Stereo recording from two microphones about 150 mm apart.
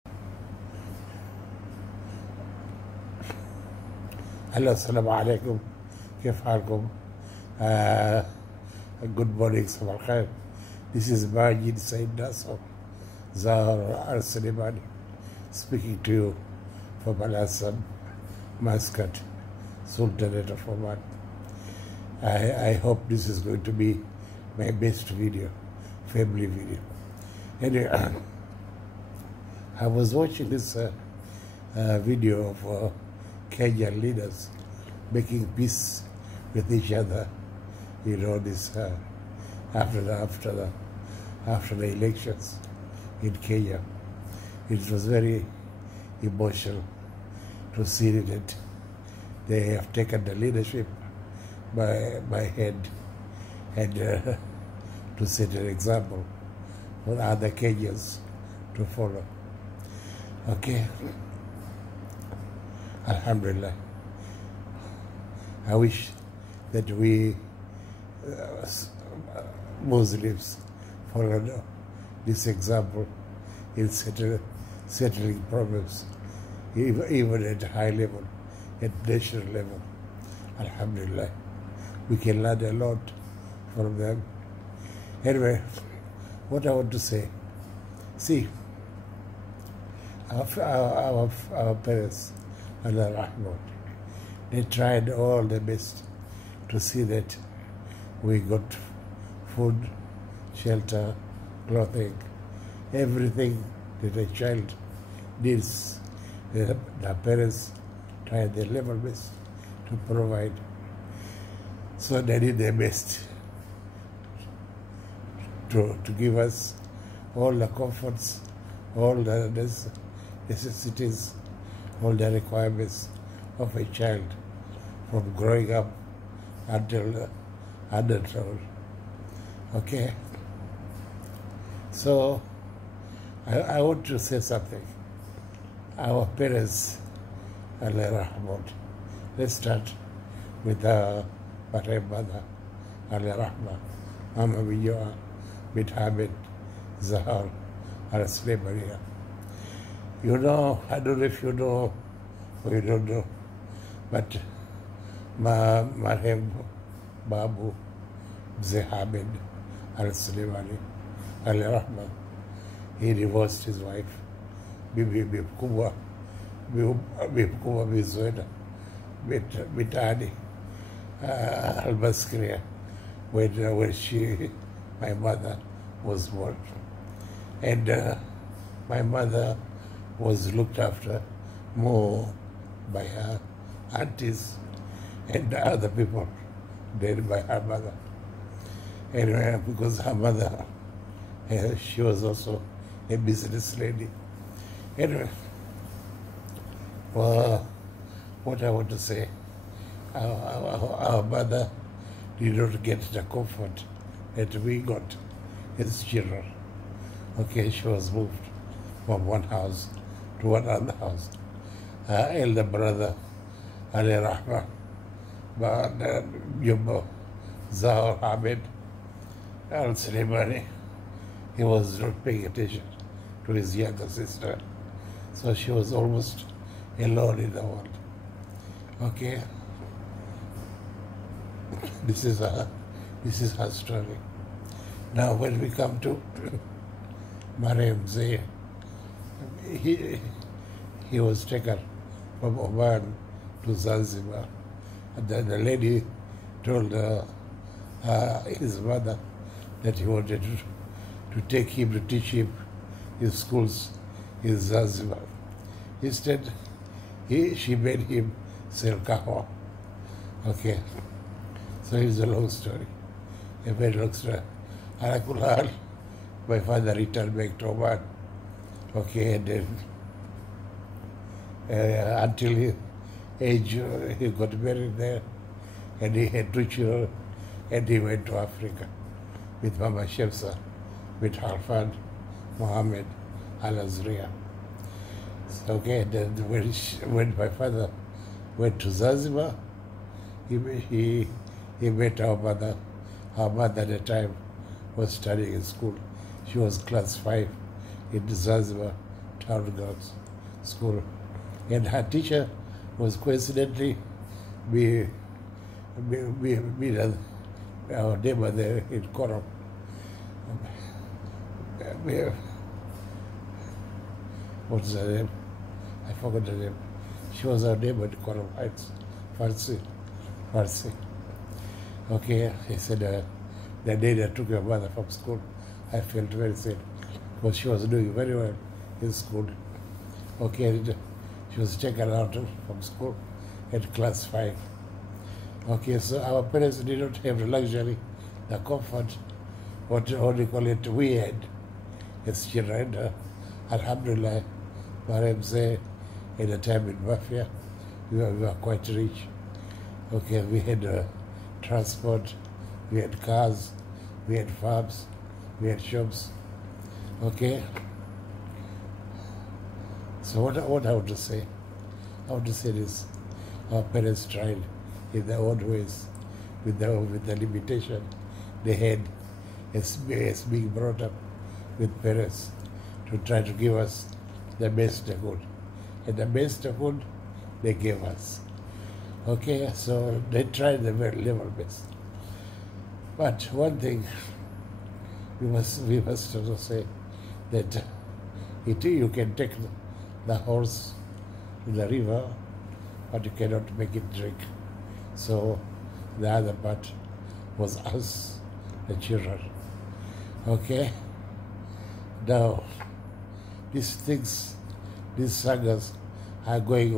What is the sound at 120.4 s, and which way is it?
Speech, 15° left (ahead or behind).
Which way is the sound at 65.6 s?
15° left (ahead or behind).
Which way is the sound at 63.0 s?
15° left (ahead or behind).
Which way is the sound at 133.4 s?
15° left (ahead or behind).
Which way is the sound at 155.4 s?
15° left (ahead or behind).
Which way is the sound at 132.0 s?
15° left (ahead or behind).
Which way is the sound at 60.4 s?
15° left (ahead or behind).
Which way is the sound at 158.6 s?
15° left (ahead or behind).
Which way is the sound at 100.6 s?
15° left (ahead or behind).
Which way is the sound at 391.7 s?
10° left (ahead or behind).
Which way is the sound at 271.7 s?
10° left (ahead or behind).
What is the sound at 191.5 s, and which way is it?
Speech, 15° left (ahead or behind).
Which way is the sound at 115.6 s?
15° left (ahead or behind).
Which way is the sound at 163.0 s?
10° left (ahead or behind).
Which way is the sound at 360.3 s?
5° left (ahead or behind).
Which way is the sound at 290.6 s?
10° left (ahead or behind).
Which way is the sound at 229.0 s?
10° left (ahead or behind).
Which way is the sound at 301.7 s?
5° left (ahead or behind).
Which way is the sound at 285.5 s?
5° left (ahead or behind).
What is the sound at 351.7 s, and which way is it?
Speech, 15° left (ahead or behind).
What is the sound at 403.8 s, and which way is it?
A man's voice, 5° left (ahead or behind).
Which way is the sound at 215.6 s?
10° left (ahead or behind).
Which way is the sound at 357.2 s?
5° left (ahead or behind).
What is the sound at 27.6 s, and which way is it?
Speech, 15° left (ahead or behind).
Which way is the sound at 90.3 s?
15° left (ahead or behind).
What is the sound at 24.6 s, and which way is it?
A man's voice, 15° left (ahead or behind).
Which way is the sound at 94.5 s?
15° left (ahead or behind).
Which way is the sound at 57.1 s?
15° left (ahead or behind).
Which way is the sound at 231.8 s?
10° left (ahead or behind).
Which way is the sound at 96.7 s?
15° left (ahead or behind).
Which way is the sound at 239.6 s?
10° left (ahead or behind).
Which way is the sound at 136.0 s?
15° left (ahead or behind).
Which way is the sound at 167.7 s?
10° left (ahead or behind).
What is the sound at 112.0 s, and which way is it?
Speech, 15° left (ahead or behind).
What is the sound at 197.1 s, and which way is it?
Speech, 15° left (ahead or behind).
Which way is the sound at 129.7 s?
15° left (ahead or behind).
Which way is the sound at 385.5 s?
10° left (ahead or behind).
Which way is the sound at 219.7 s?
10° left (ahead or behind).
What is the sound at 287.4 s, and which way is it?
Speech, 10° left (ahead or behind).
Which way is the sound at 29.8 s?
15° left (ahead or behind).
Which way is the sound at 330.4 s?
5° left (ahead or behind).